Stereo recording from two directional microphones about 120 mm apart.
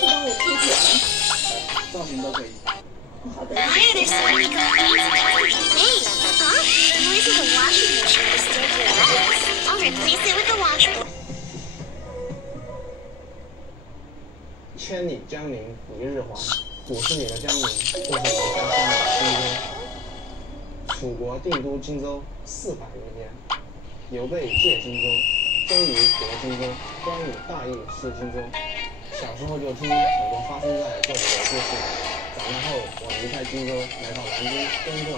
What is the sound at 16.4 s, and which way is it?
Speech, 30° right (ahead or behind).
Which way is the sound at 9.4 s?
5° left (ahead or behind).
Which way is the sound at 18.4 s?
30° right (ahead or behind).